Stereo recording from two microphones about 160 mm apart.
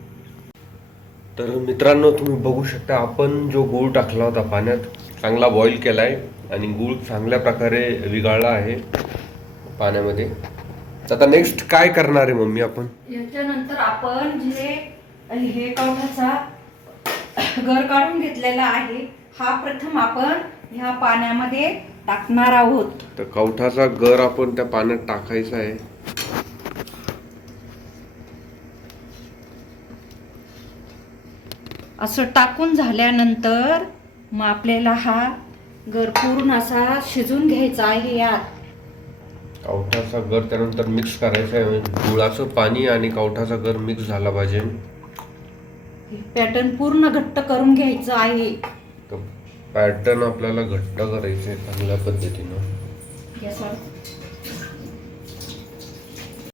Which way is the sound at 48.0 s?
10° left (ahead or behind).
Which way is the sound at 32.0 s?
30° left (ahead or behind).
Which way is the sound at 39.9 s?
10° right (ahead or behind).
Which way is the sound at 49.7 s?
10° right (ahead or behind).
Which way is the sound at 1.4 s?
10° right (ahead or behind).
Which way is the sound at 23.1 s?
15° right (ahead or behind).